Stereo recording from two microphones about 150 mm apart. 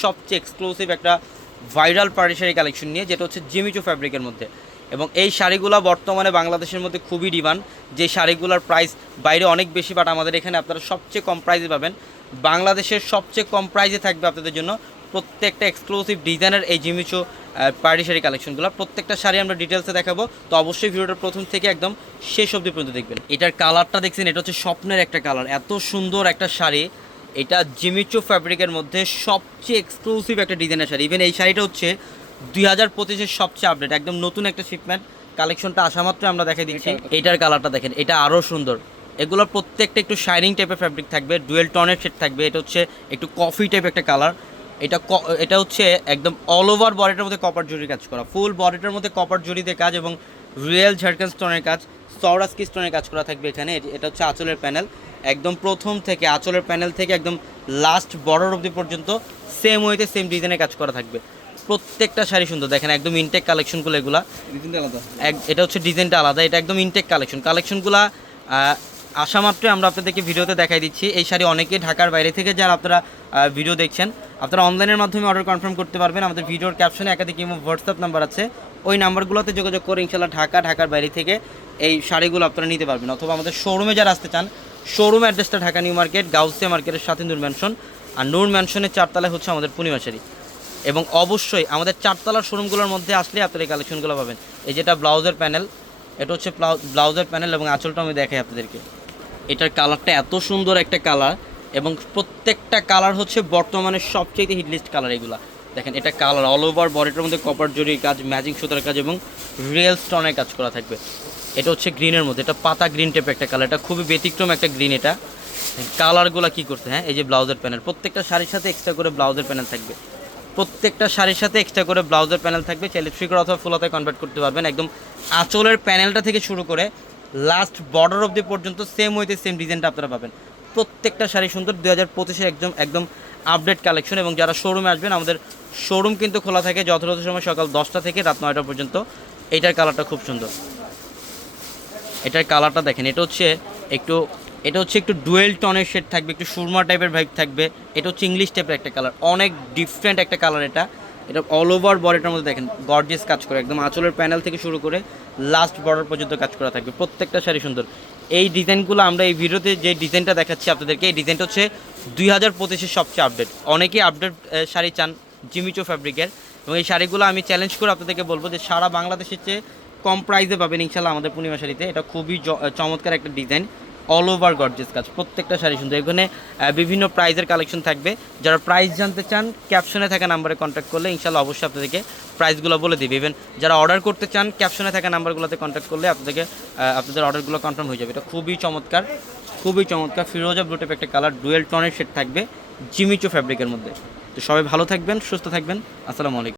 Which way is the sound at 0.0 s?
5° left (ahead or behind).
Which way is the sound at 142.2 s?
Centre (ahead or behind).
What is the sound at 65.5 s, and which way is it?
Speech, centre (ahead or behind).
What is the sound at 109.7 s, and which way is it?
A man's voice, 5° left (ahead or behind).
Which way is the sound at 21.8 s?
5° left (ahead or behind).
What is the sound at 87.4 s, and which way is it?
A man's voice, 10° left (ahead or behind).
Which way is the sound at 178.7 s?
20° right (ahead or behind).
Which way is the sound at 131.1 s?
10° left (ahead or behind).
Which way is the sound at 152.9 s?
5° left (ahead or behind).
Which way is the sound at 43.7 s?
5° left (ahead or behind).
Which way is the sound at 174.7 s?
10° left (ahead or behind).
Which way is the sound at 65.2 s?
Centre (ahead or behind).